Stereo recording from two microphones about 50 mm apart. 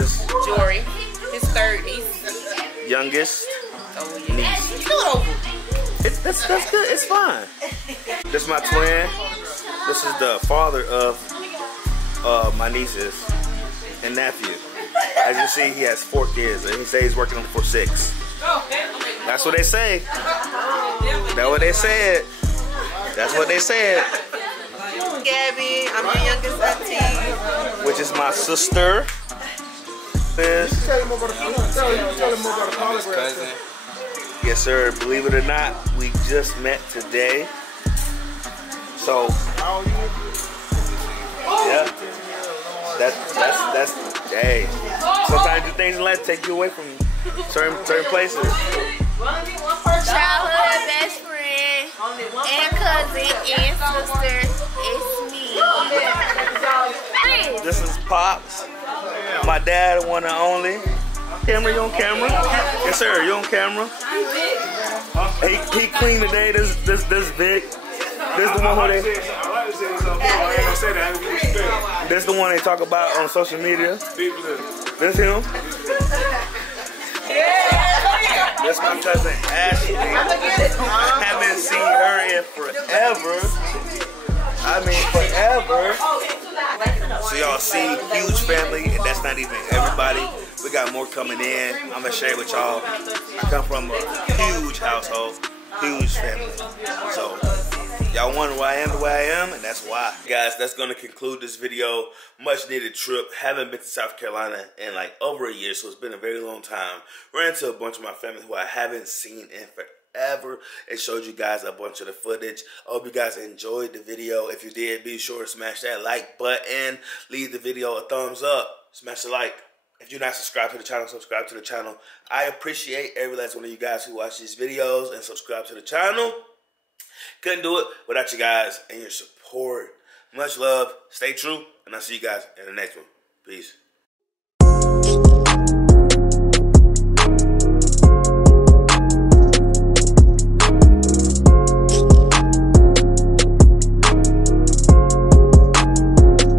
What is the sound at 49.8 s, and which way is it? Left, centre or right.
A woman's voice, centre.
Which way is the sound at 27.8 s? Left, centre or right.
Centre.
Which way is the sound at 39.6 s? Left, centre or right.
Centre.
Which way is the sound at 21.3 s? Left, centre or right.
Left.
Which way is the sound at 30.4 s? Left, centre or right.
Centre.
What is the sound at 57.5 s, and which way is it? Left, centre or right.
Speech, centre.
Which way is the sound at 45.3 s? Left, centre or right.
Left.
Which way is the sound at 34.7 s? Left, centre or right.
Centre.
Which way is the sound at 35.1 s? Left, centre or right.
Left.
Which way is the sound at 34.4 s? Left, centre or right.
Left.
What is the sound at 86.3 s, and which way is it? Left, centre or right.
Speech, centre.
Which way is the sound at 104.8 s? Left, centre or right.
Centre.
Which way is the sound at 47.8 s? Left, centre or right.
Centre.